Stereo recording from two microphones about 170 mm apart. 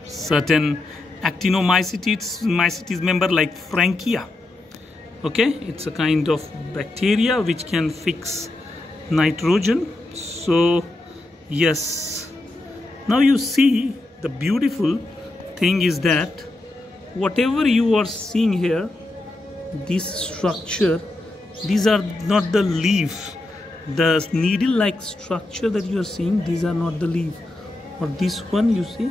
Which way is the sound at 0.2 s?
Centre (ahead or behind).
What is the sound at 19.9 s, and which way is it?
A man's voice, 5° left (ahead or behind).